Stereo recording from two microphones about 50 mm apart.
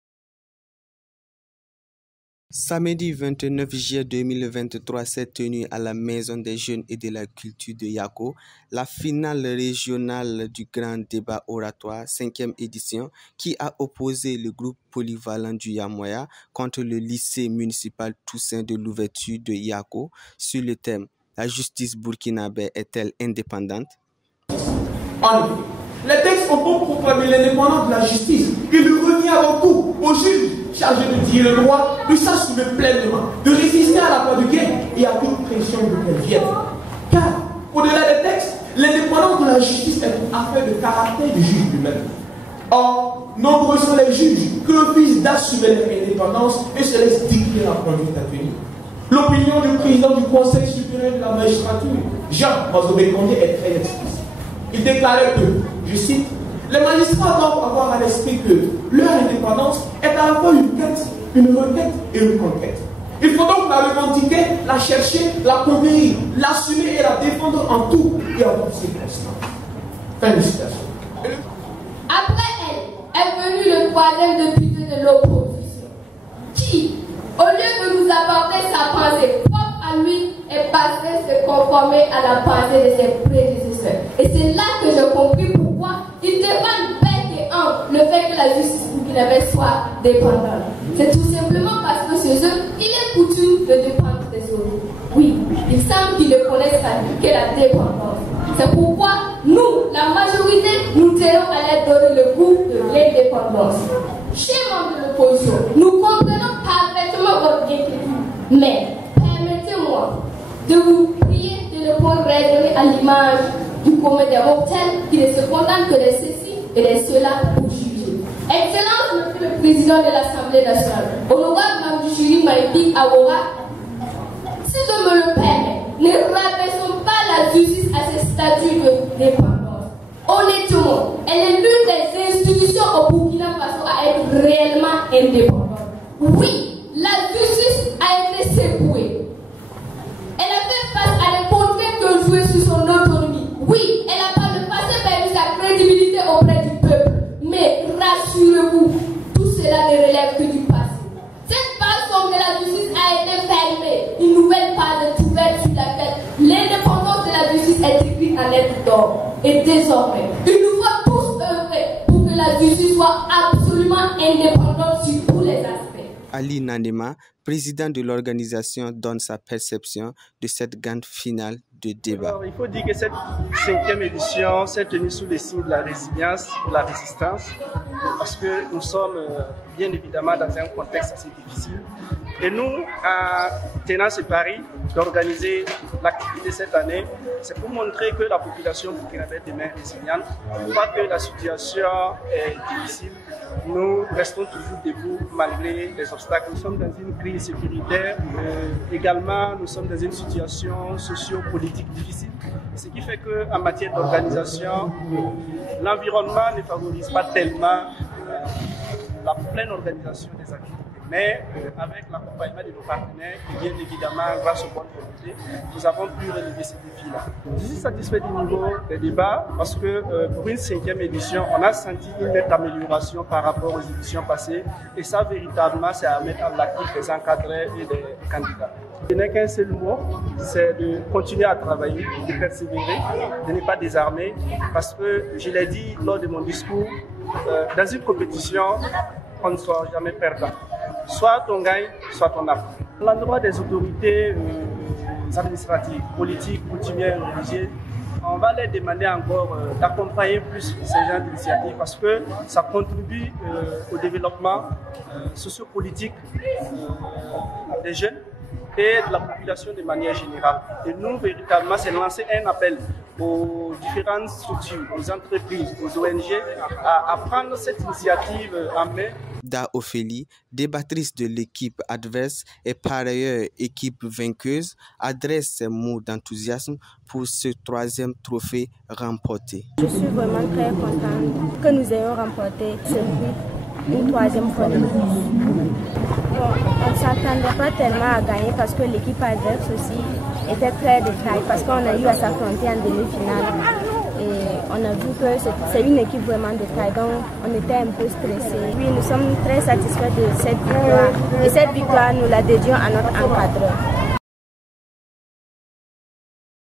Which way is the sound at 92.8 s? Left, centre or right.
Right.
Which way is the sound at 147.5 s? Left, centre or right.
Right.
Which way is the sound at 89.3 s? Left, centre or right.
Right.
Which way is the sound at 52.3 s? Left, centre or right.
Right.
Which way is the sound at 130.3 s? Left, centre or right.
Right.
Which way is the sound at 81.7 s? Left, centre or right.
Right.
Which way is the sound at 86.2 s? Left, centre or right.
Right.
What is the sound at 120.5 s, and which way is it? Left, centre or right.
A woman's voice, right.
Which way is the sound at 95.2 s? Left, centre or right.
Right.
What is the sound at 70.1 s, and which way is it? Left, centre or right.
A woman's voice, right.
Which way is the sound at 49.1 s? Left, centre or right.
Right.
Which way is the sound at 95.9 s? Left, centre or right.
Right.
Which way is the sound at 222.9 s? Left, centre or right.
Centre.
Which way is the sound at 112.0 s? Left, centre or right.
Right.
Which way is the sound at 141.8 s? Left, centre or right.
Right.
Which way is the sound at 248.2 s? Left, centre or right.
Centre.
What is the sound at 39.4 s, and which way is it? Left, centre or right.
A woman's voice, right.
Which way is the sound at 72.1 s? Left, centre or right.
Right.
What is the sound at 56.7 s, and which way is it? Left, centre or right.
A man's voice, right.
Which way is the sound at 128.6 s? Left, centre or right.
Right.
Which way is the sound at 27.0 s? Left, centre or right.
Right.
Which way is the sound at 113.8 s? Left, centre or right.
Right.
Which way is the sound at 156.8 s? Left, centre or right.
Right.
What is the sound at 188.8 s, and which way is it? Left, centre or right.
A man's voice, centre.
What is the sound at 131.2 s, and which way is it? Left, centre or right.
A woman's voice, right.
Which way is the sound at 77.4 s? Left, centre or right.
Right.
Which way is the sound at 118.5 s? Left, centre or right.
Right.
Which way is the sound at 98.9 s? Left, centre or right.
Right.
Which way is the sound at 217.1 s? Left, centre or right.
Centre.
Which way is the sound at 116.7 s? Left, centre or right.
Right.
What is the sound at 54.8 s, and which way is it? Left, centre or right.
Speech, right.